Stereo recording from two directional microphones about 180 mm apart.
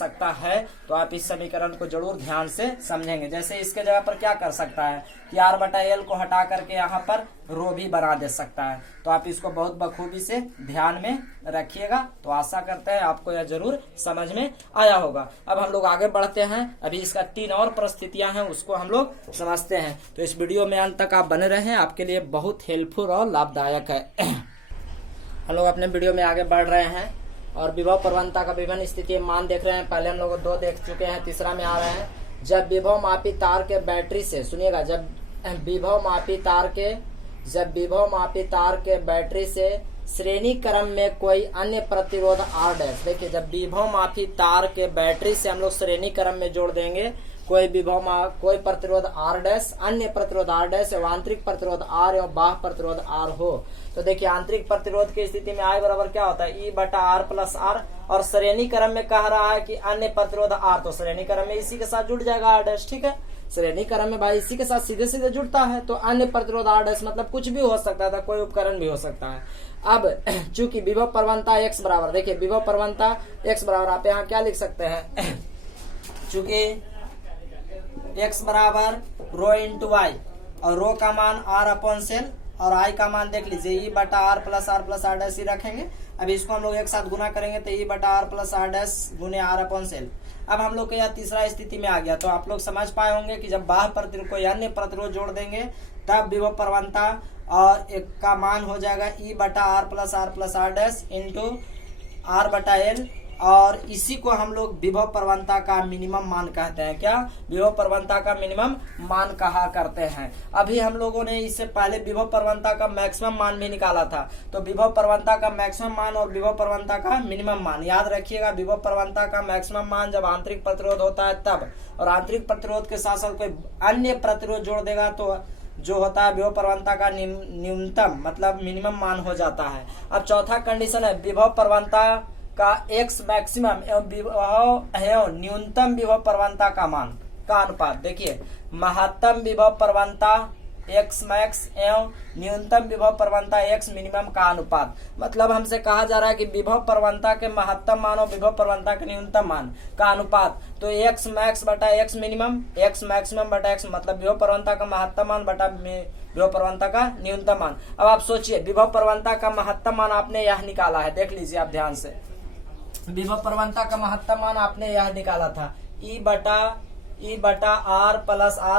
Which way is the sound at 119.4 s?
35° left (ahead or behind).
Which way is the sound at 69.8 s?
30° right (ahead or behind).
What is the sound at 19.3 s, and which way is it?
Speech, centre (ahead or behind).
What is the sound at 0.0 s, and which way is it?
A woman's voice, 30° left (ahead or behind).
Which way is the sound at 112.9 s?
35° left (ahead or behind).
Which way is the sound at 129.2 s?
35° left (ahead or behind).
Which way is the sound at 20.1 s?
45° right (ahead or behind).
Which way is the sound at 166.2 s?
35° right (ahead or behind).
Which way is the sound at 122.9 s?
20° left (ahead or behind).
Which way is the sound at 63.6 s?
30° right (ahead or behind).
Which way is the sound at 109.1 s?
10° left (ahead or behind).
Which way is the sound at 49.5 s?
30° right (ahead or behind).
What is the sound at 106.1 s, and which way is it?
Speech, 20° left (ahead or behind).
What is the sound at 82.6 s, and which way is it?
A woman's voice, 20° left (ahead or behind).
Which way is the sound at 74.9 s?
Centre (ahead or behind).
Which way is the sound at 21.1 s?
65° right (ahead or behind).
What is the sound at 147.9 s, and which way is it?
Speech, 25° left (ahead or behind).